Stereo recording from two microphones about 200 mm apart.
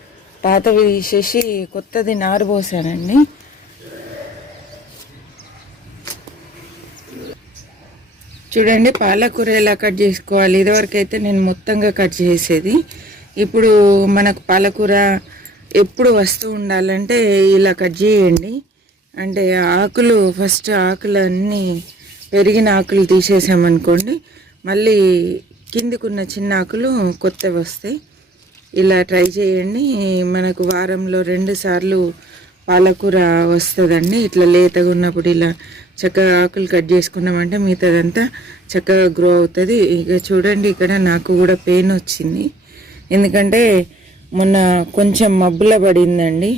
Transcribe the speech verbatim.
పాతవి తీసేసి కొత్తది నారు పోసానండి. చూడండి పాలకూర ఎలా కట్ చేసుకోవాలి. ఇదివరకు అయితే నేను మొత్తంగా కట్ చేసేది. ఇప్పుడు మనకు పాలకూర ఎప్పుడు వస్తూ ఉండాలంటే ఇలా కట్ చేయండి. అంటే ఆకులు ఫస్ట్ ఆకులు అన్నీ పెరిగిన ఆకులు తీసేసామనుకోండి, మళ్ళీ కిందికున్న చిన్న ఆకులు కొత్తవి వస్తాయి. ఇలా ట్రై చేయండి. మనకు వారంలో రెండు సార్లు పాలకూర వస్తుందండి. ఇట్లా లేతగా ఉన్నప్పుడు ఇలా చక్కగా ఆకులు కట్ చేసుకున్నామంటే మిగతాదంతా చక్కగా గ్రో అవుతుంది. ఇక చూడండి ఇక్కడ నాకు కూడా పెయిన్ వచ్చింది, ఎందుకంటే మొన్న కొంచెం మబ్బుల పడిందండి.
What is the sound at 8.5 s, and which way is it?
Speech, 40° right (ahead or behind).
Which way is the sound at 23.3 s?
50° right (ahead or behind).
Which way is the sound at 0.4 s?
45° left (ahead or behind).